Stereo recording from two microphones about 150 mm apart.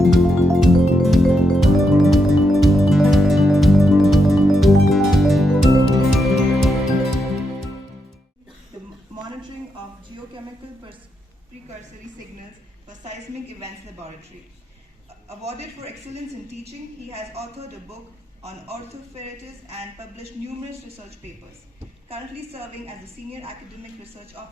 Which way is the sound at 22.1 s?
40° right (ahead or behind).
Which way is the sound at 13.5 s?
45° right (ahead or behind).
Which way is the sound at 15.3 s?
45° right (ahead or behind).